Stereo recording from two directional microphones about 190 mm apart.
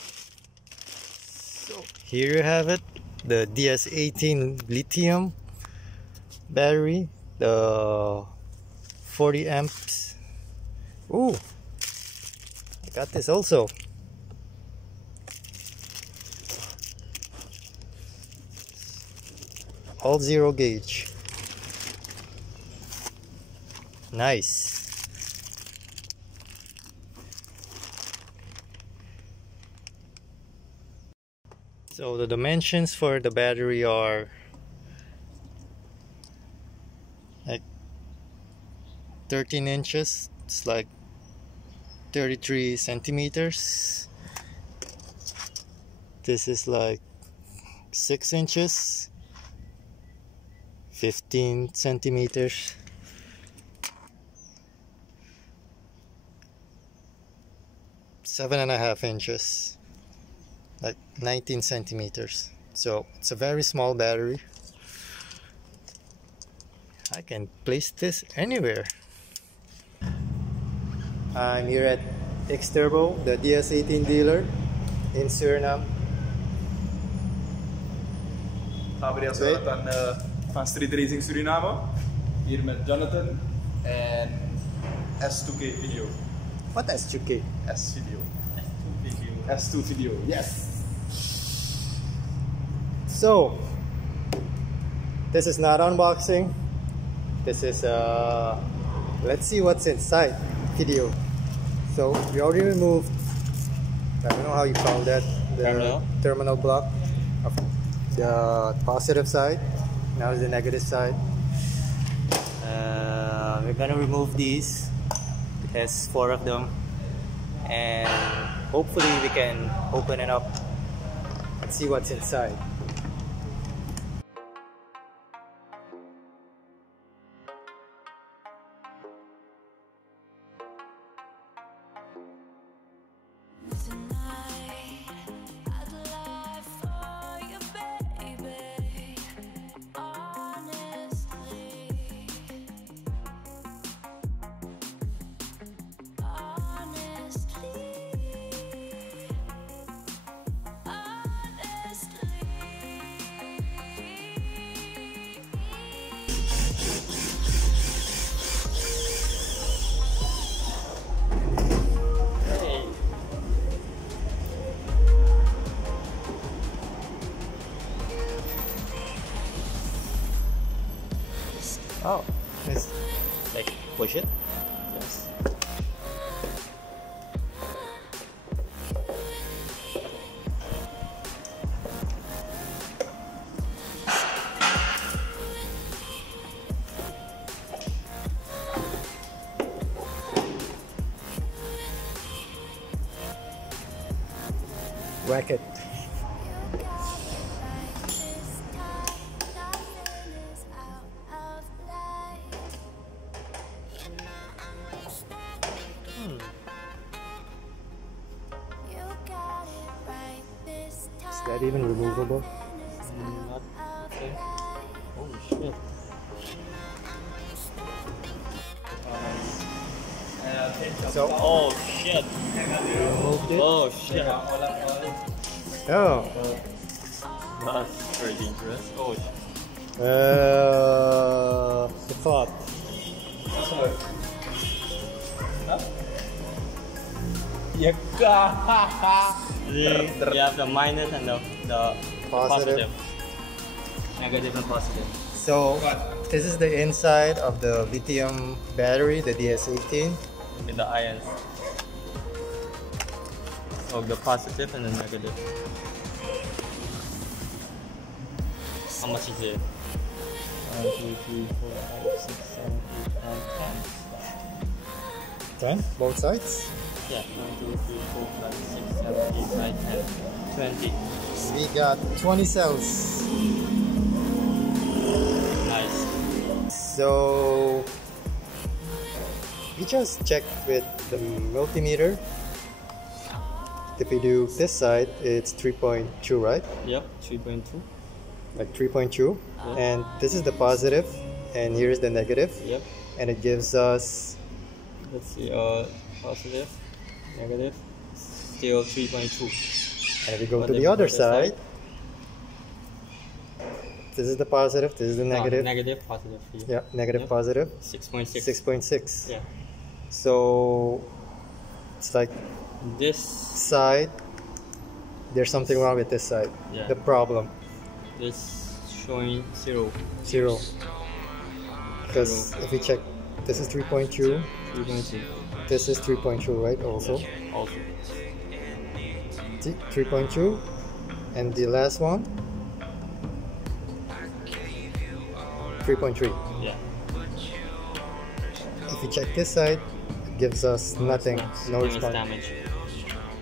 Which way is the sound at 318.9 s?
25° left (ahead or behind).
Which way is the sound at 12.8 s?
15° right (ahead or behind).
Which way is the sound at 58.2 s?
10° right (ahead or behind).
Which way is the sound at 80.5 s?
Centre (ahead or behind).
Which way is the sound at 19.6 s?
Centre (ahead or behind).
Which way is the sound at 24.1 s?
Centre (ahead or behind).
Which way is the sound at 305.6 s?
30° left (ahead or behind).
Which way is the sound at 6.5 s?
5° right (ahead or behind).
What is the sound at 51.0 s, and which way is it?
Speech, 25° left (ahead or behind).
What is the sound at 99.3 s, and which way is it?
A man's voice, 15° right (ahead or behind).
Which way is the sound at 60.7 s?
10° right (ahead or behind).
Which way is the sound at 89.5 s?
15° left (ahead or behind).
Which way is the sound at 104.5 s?
15° right (ahead or behind).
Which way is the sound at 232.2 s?
30° right (ahead or behind).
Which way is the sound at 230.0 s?
20° right (ahead or behind).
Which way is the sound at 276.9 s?
15° right (ahead or behind).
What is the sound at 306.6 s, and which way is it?
Speech, 5° left (ahead or behind).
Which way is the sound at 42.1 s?
5° right (ahead or behind).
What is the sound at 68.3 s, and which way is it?
Speech, 5° right (ahead or behind).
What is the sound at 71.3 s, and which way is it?
Speech, 15° right (ahead or behind).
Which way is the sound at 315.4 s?
Centre (ahead or behind).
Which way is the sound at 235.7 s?
45° left (ahead or behind).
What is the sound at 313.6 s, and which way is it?
Speech, 5° left (ahead or behind).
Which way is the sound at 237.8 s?
40° left (ahead or behind).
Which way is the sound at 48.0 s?
20° left (ahead or behind).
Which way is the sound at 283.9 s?
Centre (ahead or behind).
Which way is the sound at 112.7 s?
10° right (ahead or behind).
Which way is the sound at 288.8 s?
Centre (ahead or behind).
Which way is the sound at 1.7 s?
5° right (ahead or behind).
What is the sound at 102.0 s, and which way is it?
A man's voice, 10° right (ahead or behind).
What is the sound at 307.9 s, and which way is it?
Speech, 40° left (ahead or behind).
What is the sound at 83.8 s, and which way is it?
Speech, 40° left (ahead or behind).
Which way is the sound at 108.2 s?
20° right (ahead or behind).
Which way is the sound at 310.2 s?
10° left (ahead or behind).